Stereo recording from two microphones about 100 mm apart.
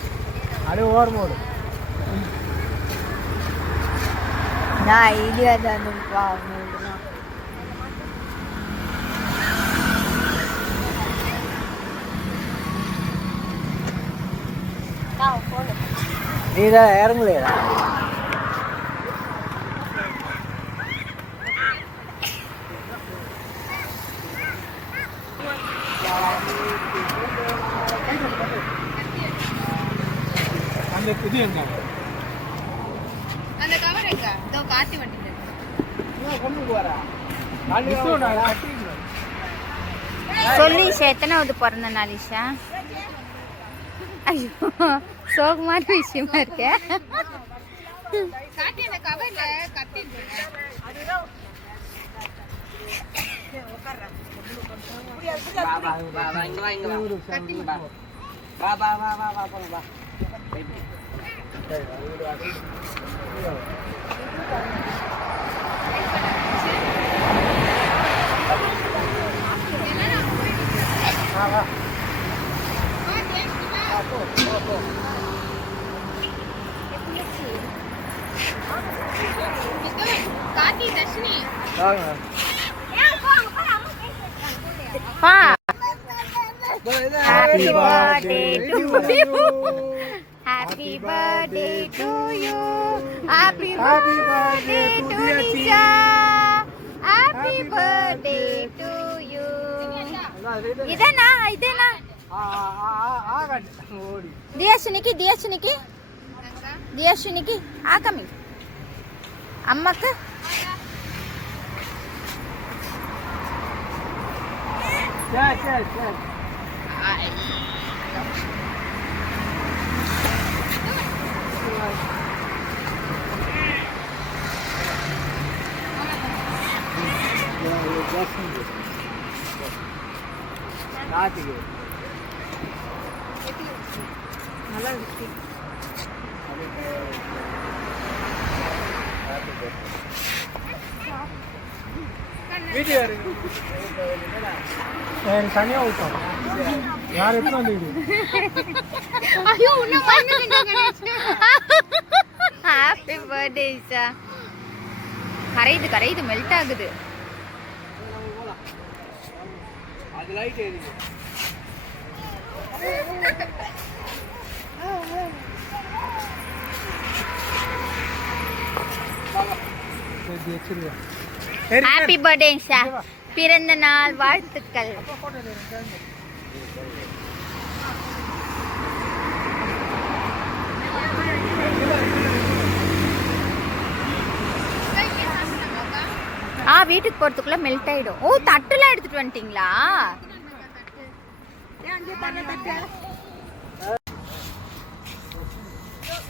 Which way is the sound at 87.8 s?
25° right (ahead or behind).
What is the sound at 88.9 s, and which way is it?
Speech, 20° right (ahead or behind).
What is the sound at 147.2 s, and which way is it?
Speech, 20° right (ahead or behind).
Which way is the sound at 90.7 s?
20° right (ahead or behind).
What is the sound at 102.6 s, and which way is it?
Speech, 40° right (ahead or behind).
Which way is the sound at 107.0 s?
40° right (ahead or behind).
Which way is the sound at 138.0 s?
5° left (ahead or behind).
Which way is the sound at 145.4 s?
Centre (ahead or behind).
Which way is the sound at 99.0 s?
25° right (ahead or behind).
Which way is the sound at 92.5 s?
25° right (ahead or behind).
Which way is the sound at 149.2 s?
35° right (ahead or behind).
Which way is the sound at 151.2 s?
Centre (ahead or behind).